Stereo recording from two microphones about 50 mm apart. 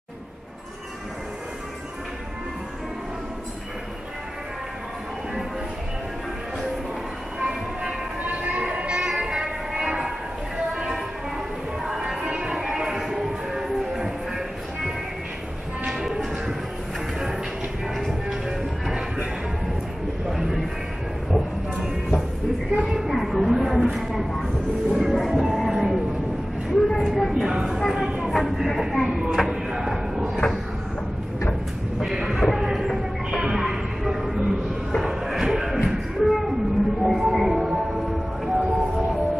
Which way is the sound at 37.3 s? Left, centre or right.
Centre.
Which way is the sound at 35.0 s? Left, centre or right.
Centre.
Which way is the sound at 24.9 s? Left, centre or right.
Centre.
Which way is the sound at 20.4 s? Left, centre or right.
Centre.